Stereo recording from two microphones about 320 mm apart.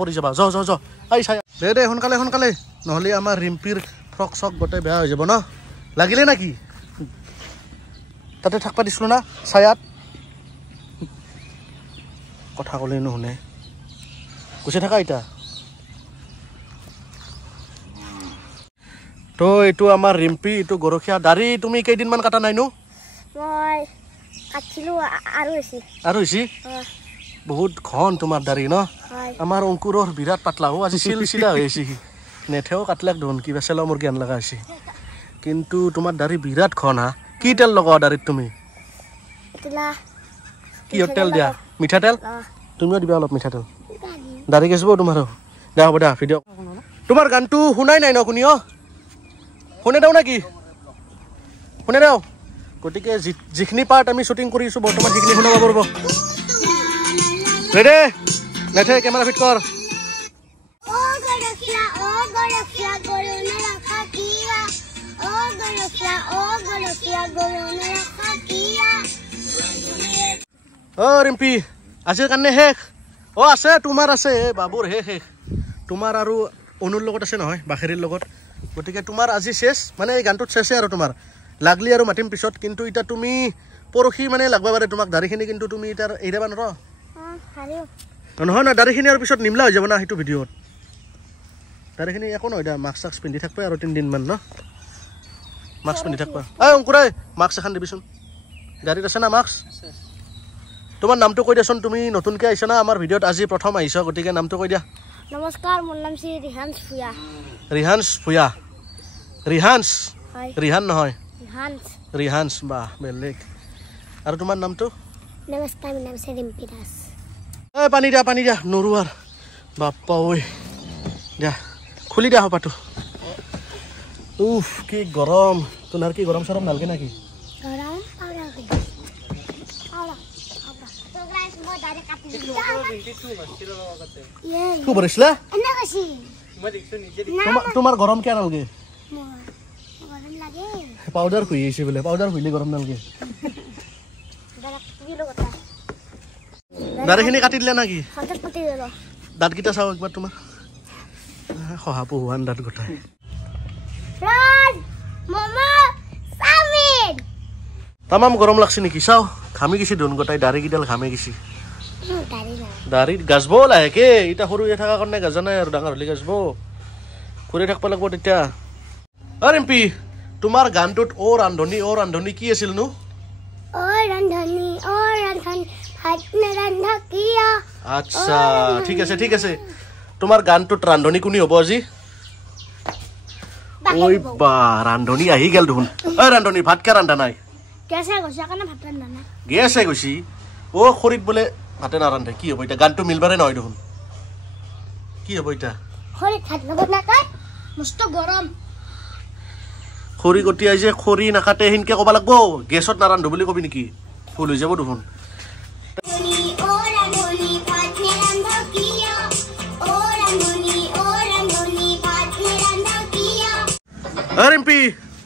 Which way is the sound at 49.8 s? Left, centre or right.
Centre.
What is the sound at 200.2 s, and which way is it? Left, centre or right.
Speech, centre.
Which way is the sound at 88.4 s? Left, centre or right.
Centre.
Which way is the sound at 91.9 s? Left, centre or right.
Centre.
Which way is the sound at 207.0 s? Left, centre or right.
Centre.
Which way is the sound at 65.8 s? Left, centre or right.
Right.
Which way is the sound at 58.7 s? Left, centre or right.
Centre.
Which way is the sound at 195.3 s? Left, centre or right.
Centre.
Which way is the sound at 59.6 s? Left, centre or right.
Left.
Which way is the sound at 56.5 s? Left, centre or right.
Left.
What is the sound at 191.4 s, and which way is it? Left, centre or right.
Speech, centre.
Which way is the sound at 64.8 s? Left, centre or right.
Right.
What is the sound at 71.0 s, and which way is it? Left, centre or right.
Speech, centre.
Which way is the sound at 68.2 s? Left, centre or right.
Right.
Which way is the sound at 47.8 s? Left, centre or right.
Centre.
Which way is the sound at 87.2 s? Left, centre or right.
Centre.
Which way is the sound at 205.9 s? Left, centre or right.
Centre.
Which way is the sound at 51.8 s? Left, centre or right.
Centre.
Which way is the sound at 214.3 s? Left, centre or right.
Centre.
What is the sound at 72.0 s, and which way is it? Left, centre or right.
A man's voice, centre.